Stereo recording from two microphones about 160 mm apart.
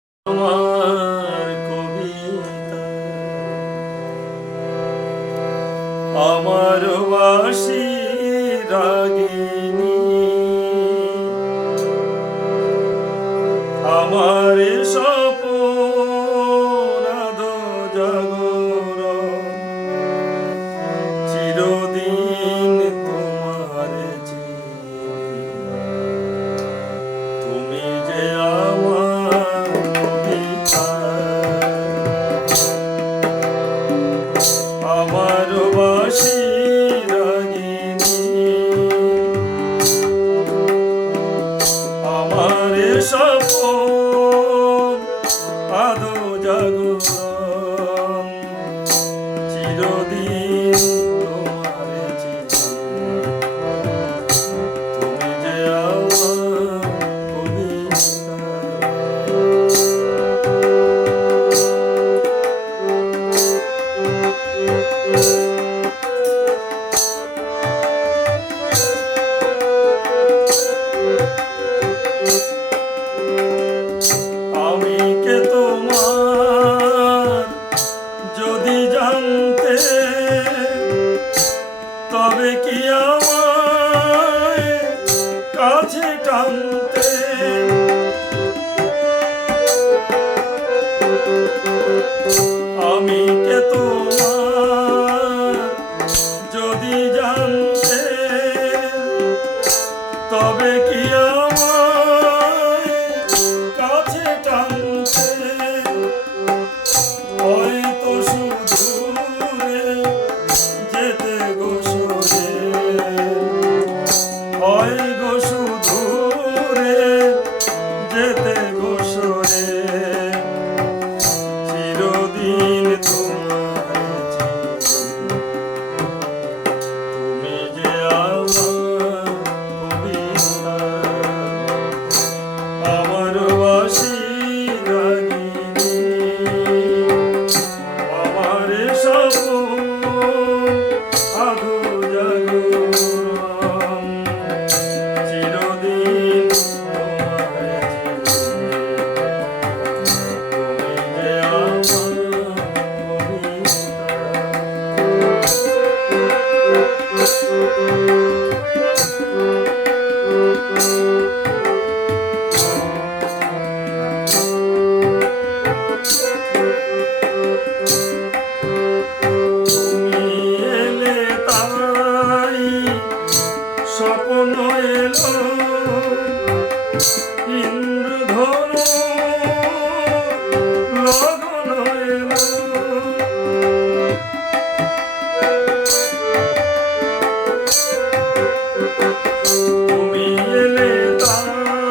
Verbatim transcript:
আমার কবিতা আমার বাঁশি রাগিনী আমার স্বপ্ন জাগরণ চিরদিন তোমার তুমি যে আমার কবিতা আমার বাঁশি রাগিনী আমার স্বপ্ন আদো জাগরণ চিরদিন তোমার তুমি যে আমার কবিতা আমি কে তোমার যদি জানতে তবে কি আমায় কাছে টানতে আমি কে তোমার যদি জানতে তবে কি আমায় কাছে টানতে হয়তো সুদূরে যেতে গো সরে হয় গো সুদূরে যেতে গো সরে চিরদিন তোমার তুমি যে আমার কবিতা আমার বাঁশি রাগিনী আমার স্বপ্ন আদো জাগরণ চিরদিন তোমার তুমি যে আমার স্বপ্ন এলো ইন্দ্রধনু লগন এলো তুমি এলে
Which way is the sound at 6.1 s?
Centre (ahead or behind).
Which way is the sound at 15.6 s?
20° left (ahead or behind).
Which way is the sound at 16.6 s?
20° left (ahead or behind).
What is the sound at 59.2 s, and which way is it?
Music, 15° left (ahead or behind).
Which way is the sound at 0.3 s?
5° right (ahead or behind).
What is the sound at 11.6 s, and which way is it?
Music, 10° right (ahead or behind).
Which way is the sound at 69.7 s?
15° left (ahead or behind).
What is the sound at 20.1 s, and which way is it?
Music, centre (ahead or behind).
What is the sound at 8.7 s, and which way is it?
Mantra, centre (ahead or behind).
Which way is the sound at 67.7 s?
15° left (ahead or behind).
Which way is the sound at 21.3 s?
Centre (ahead or behind).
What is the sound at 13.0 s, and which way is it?
Music, 15° left (ahead or behind).